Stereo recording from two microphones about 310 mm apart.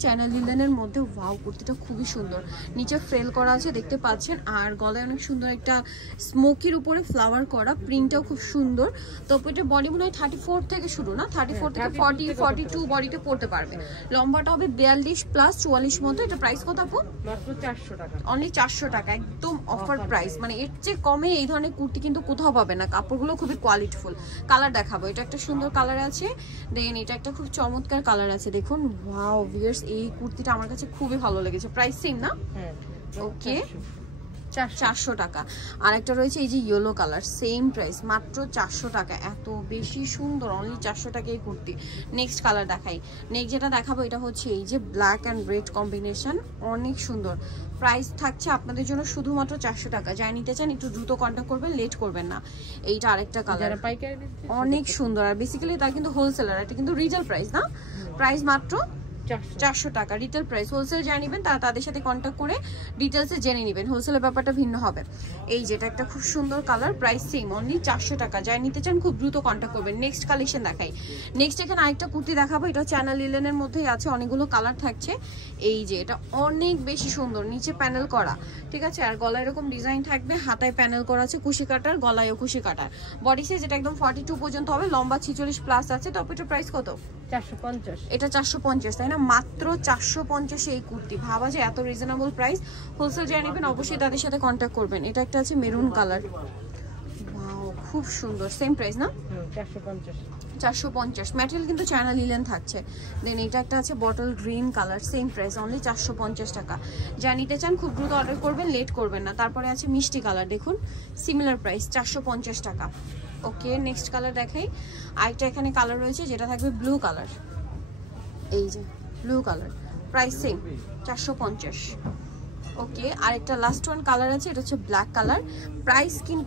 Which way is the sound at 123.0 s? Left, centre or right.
Centre.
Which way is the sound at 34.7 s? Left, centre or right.
Centre.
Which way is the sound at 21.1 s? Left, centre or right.
Centre.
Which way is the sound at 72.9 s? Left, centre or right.
Right.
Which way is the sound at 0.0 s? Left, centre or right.
Centre.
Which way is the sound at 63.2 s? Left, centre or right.
Centre.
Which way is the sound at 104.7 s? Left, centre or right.
Centre.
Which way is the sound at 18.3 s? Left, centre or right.
Centre.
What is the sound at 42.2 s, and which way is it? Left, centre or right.
A woman's voice, centre.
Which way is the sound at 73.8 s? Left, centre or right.
Centre.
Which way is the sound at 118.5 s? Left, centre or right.
Centre.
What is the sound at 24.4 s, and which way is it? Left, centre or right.
A woman's voice, centre.